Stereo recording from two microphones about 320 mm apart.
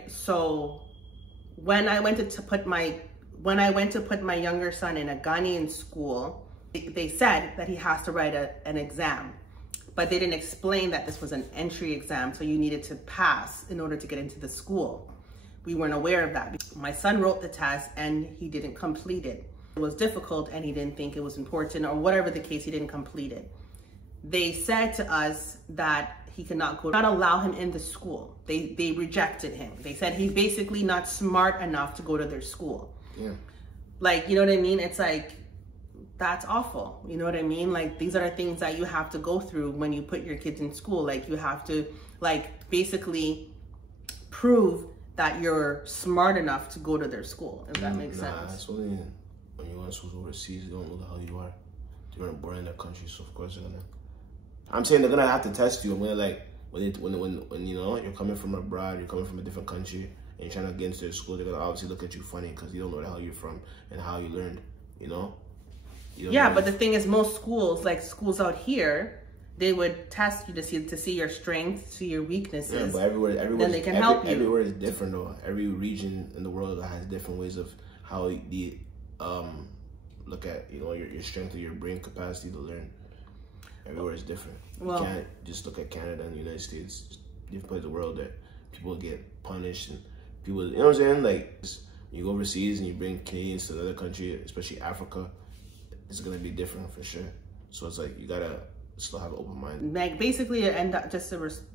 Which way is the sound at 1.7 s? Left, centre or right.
Centre.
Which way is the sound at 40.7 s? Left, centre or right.
Centre.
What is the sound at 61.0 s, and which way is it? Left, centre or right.
A man's voice, centre.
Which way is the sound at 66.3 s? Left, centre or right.
Centre.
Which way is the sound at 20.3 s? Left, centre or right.
Centre.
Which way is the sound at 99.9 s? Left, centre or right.
Centre.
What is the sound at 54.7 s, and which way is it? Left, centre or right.
Speech, centre.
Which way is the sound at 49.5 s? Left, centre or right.
Centre.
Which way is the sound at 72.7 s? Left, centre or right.
Centre.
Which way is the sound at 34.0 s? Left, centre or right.
Centre.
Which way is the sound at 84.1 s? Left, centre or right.
Centre.